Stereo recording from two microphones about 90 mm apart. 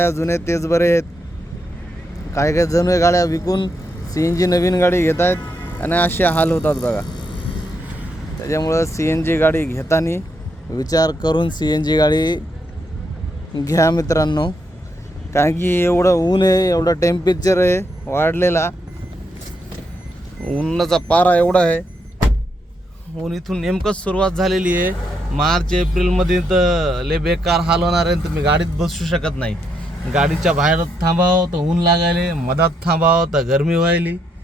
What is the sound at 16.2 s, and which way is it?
Speech, 50° left (ahead or behind).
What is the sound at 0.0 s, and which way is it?
Speech, 30° left (ahead or behind).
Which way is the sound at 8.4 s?
35° left (ahead or behind).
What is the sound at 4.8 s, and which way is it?
Speech, 30° left (ahead or behind).